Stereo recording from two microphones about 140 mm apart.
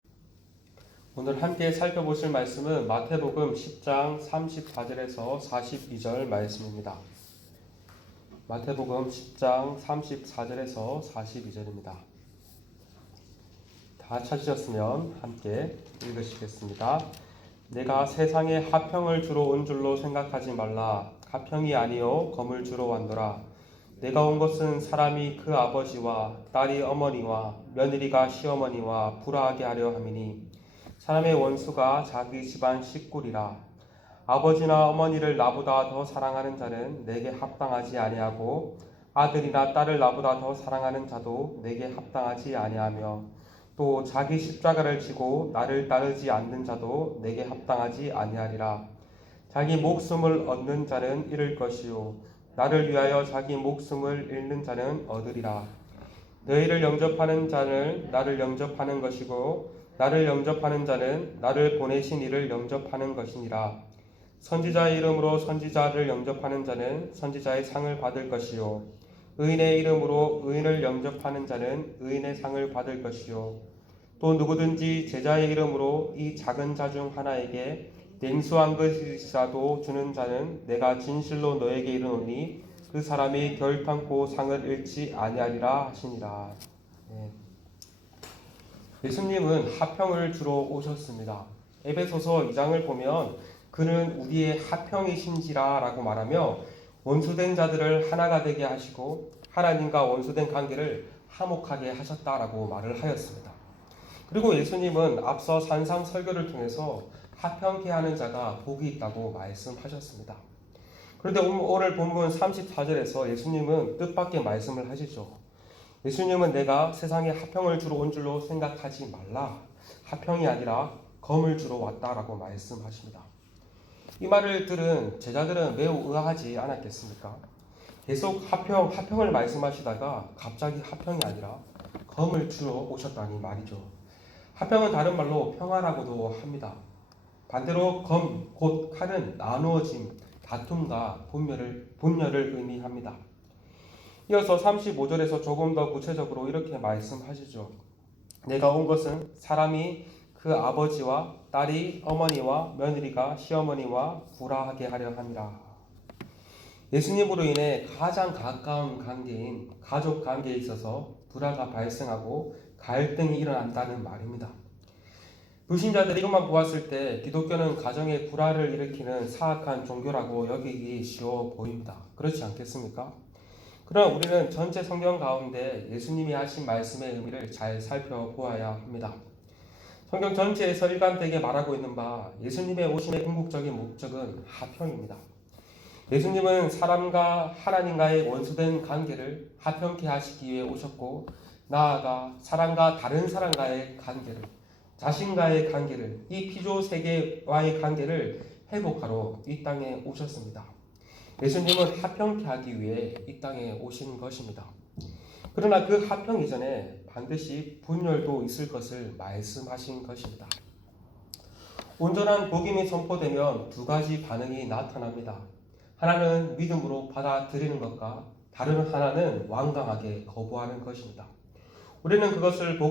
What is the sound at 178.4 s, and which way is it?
A man's voice, 25° left (ahead or behind).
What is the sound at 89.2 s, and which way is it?
Speech, 15° left (ahead or behind).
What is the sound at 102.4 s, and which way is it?
A man's voice, 25° left (ahead or behind).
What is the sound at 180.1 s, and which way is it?
A man's voice, 20° left (ahead or behind).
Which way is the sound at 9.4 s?
15° left (ahead or behind).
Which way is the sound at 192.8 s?
20° left (ahead or behind).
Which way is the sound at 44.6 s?
10° left (ahead or behind).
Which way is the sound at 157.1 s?
20° left (ahead or behind).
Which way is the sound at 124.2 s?
5° left (ahead or behind).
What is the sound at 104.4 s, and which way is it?
A man's voice, 15° left (ahead or behind).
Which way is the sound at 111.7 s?
15° left (ahead or behind).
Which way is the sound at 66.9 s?
15° left (ahead or behind).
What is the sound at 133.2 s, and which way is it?
Speech, 15° left (ahead or behind).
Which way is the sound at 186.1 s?
20° left (ahead or behind).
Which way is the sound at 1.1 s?
25° left (ahead or behind).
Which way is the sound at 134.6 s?
15° left (ahead or behind).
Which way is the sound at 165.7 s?
15° left (ahead or behind).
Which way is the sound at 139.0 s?
15° left (ahead or behind).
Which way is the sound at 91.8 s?
20° left (ahead or behind).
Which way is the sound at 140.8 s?
10° left (ahead or behind).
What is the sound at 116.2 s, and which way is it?
Speech, 5° left (ahead or behind).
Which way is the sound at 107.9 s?
20° left (ahead or behind).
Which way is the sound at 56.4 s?
15° left (ahead or behind).